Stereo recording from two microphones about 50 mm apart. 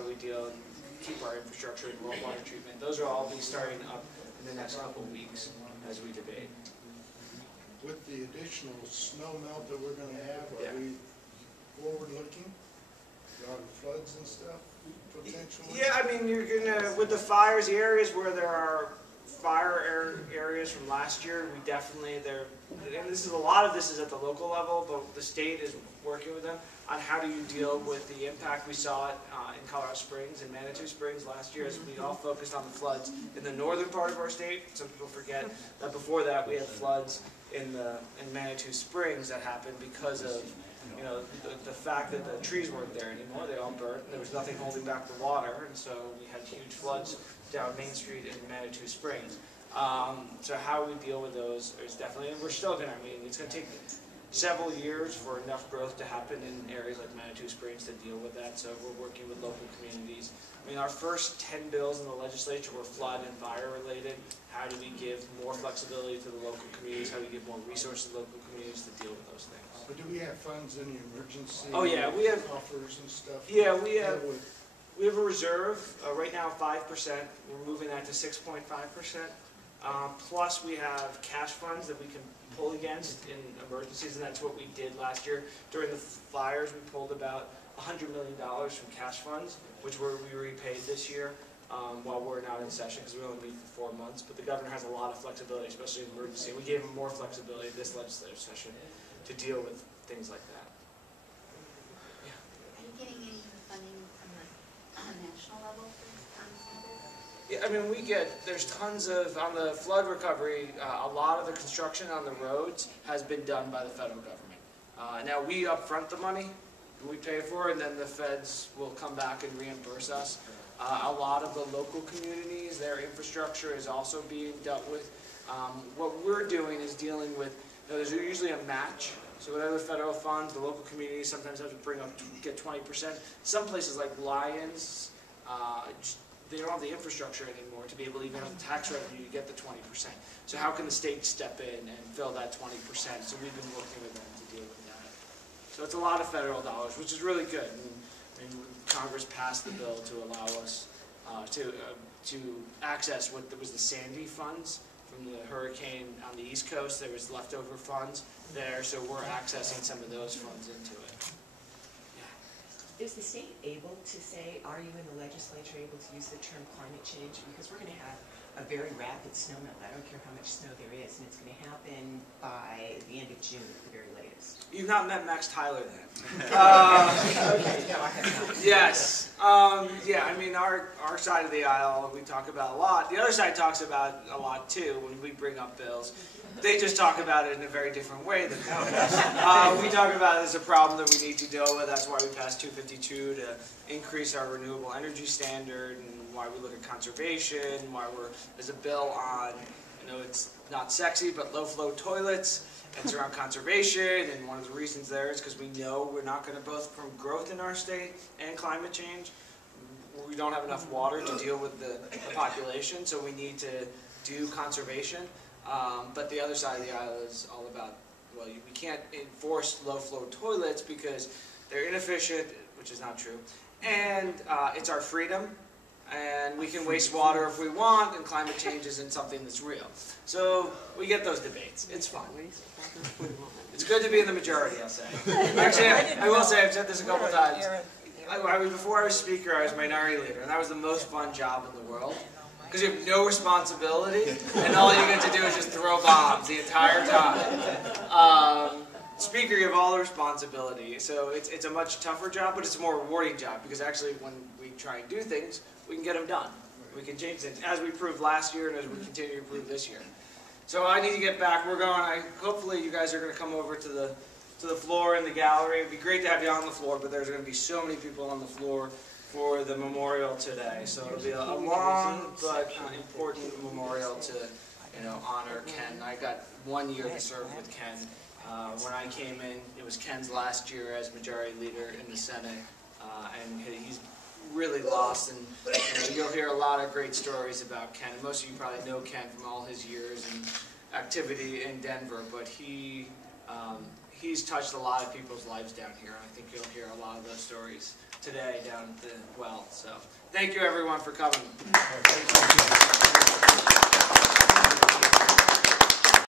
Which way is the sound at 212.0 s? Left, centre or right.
Centre.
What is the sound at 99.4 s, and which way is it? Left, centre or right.
Speech, centre.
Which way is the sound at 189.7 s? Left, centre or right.
Centre.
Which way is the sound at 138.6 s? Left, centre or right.
Centre.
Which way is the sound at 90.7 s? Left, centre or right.
Centre.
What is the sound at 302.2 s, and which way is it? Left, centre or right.
Clapping, right.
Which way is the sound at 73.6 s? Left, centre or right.
Centre.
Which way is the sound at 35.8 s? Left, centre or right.
Centre.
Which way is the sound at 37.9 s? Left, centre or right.
Centre.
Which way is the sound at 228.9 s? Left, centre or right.
Centre.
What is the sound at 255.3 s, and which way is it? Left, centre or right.
Speech, centre.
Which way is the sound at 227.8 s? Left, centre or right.
Centre.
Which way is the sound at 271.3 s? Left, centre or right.
Centre.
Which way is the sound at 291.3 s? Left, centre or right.
Centre.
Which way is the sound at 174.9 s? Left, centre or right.
Centre.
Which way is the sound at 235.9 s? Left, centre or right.
Right.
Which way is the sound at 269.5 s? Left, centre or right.
Centre.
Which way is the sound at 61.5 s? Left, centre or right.
Centre.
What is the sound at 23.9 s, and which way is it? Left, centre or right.
Speech, centre.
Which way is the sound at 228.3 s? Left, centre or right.
Centre.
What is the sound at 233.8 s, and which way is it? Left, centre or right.
A man's voice, centre.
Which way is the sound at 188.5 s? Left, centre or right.
Centre.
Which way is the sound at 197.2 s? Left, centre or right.
Centre.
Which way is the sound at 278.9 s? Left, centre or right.
Centre.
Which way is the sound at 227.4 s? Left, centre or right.
Centre.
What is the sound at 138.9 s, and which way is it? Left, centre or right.
Speech, centre.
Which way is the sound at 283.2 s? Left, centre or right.
Centre.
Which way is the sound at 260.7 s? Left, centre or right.
Centre.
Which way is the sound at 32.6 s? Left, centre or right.
Centre.